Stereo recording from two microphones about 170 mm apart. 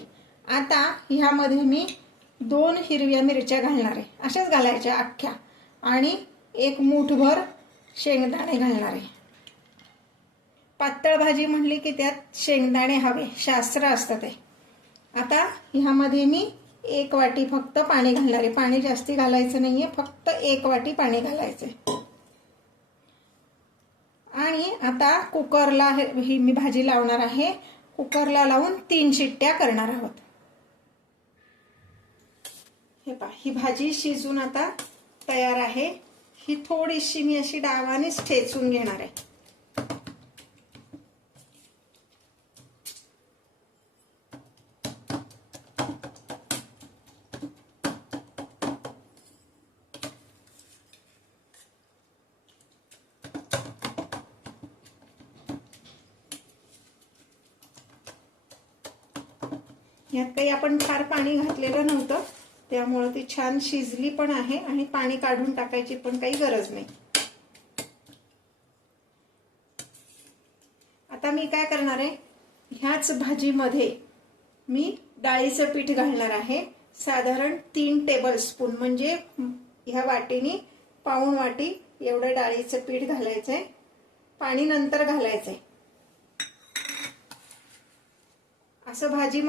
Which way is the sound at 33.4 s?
35° left (ahead or behind).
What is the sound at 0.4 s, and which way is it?
A woman's voice, 70° left (ahead or behind).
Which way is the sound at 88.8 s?
35° left (ahead or behind).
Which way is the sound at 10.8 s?
55° left (ahead or behind).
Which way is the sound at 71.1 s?
40° left (ahead or behind).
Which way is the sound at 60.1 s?
40° left (ahead or behind).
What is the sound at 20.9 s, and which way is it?
A woman's voice, 55° left (ahead or behind).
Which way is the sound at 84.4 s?
25° left (ahead or behind).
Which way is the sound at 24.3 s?
60° left (ahead or behind).